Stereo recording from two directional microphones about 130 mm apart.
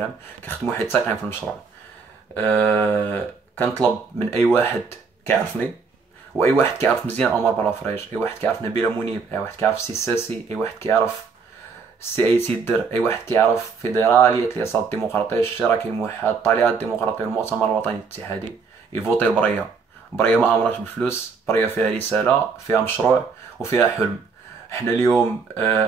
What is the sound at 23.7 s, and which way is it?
Speech, 20° left (ahead or behind).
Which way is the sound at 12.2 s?
15° left (ahead or behind).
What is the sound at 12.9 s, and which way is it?
Speech, 20° left (ahead or behind).